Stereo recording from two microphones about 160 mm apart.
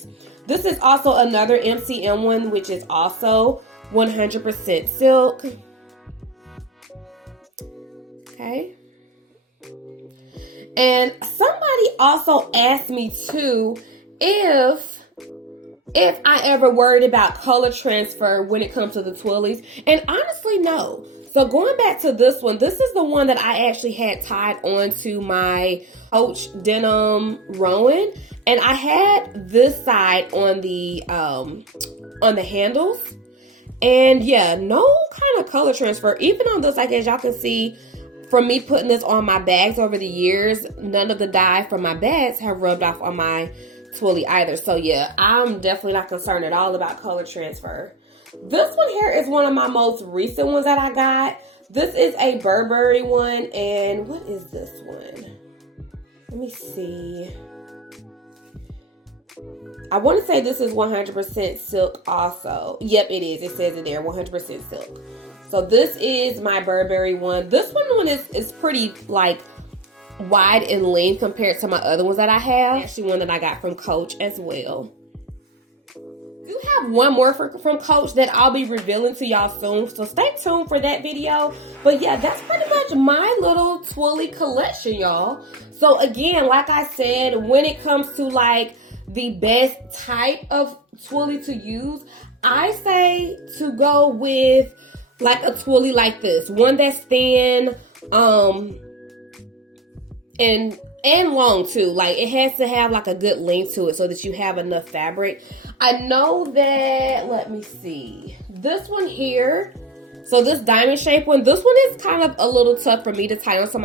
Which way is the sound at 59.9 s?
40° right (ahead or behind).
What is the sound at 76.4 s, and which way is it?
A child's voice, 50° right (ahead or behind).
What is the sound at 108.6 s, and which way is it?
A woman's voice, 55° right (ahead or behind).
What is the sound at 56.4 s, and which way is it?
A woman's voice, 40° right (ahead or behind).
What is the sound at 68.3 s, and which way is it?
A child's voice, 45° right (ahead or behind).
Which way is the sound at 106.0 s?
65° right (ahead or behind).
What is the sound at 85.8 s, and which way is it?
A child's voice, 50° right (ahead or behind).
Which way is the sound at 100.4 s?
50° right (ahead or behind).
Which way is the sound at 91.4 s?
60° right (ahead or behind).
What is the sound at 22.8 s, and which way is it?
Speech, 40° right (ahead or behind).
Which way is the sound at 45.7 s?
45° right (ahead or behind).